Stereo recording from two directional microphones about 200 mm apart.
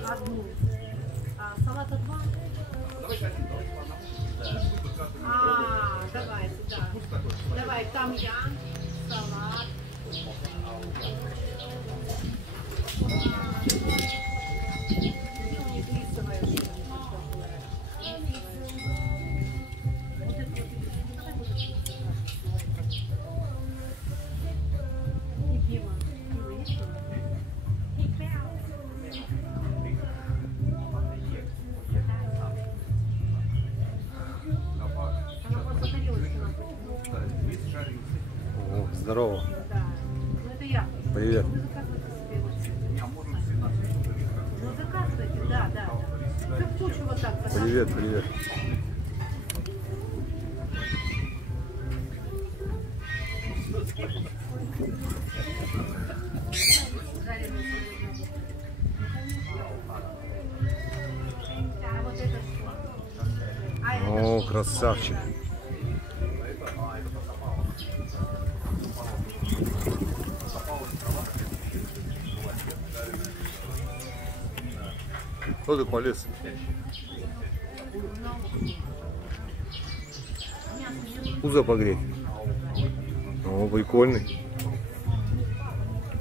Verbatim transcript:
А салата два? А, давайте, да. Давай, там я, салат. Здорово. Да. Ну это я. Привет. Вы заказываете себе. Ну заказывайте, да, да. Ты в кучу вот так. Привет, привет. О, красавчик. Кто ты полез? Пузо погреть. О, прикольный.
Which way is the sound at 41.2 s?
15° left (ahead or behind).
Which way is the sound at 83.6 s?
10° left (ahead or behind).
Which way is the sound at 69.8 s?
5° left (ahead or behind).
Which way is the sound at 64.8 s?
15° left (ahead or behind).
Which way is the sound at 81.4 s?
10° left (ahead or behind).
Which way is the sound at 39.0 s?
20° left (ahead or behind).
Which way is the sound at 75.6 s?
5° right (ahead or behind).